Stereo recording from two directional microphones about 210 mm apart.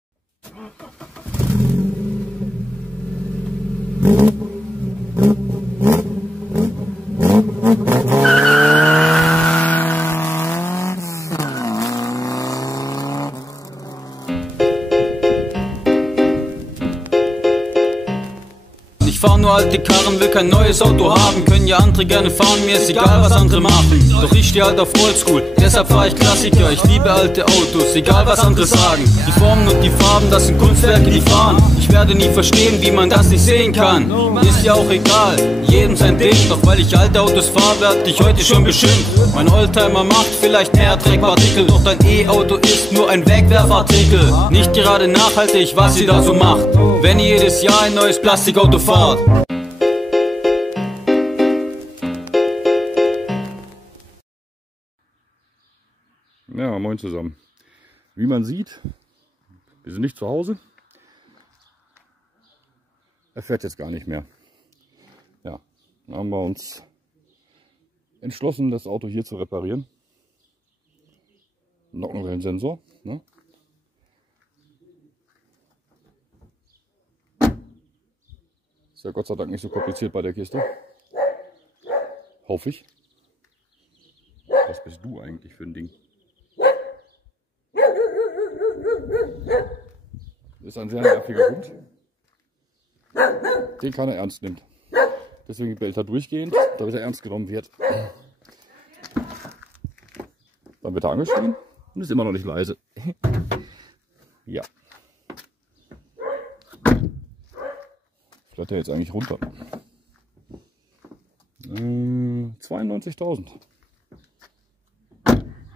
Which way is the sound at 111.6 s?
15° right (ahead or behind).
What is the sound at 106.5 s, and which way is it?
Thunk, 10° left (ahead or behind).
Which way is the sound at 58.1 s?
15° right (ahead or behind).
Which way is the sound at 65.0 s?
20° right (ahead or behind).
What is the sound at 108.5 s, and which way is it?
Speech, 20° right (ahead or behind).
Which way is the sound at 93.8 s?
20° right (ahead or behind).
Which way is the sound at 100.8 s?
20° right (ahead or behind).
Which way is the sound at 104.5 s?
10° right (ahead or behind).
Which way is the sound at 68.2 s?
25° right (ahead or behind).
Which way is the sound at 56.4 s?
Centre (ahead or behind).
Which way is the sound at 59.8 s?
5° right (ahead or behind).